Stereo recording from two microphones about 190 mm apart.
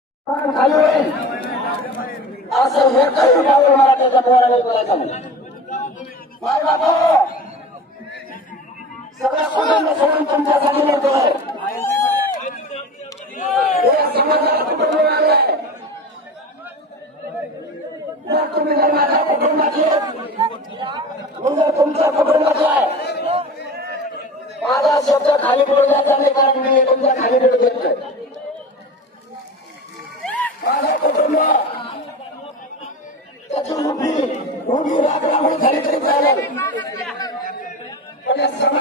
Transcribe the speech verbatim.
खाली होईल असं एकही पाऊल मला त्याच्या पोराने बोलायचं नाही. माय बाबा सगळ्या कुटुंब सोडून तुमच्यासाठी बोलतोय. हे समाजाला कुटुंब आहे. जर तुम्ही जर माझ्या कुटुंबाची म्हणजे तुमच्या कुटुंबाची आहे माझा शब्द खाली पडू द्यायचा नाही कारण मी तुमच्या खाली पडू देत नाही. माझं कुटुंब त्याची उभी उभी राखल्यामुळे झाली तरी चालेल पण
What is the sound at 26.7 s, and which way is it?
A man's voice, 40° left (ahead or behind).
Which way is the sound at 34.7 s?
45° left (ahead or behind).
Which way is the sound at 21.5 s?
15° right (ahead or behind).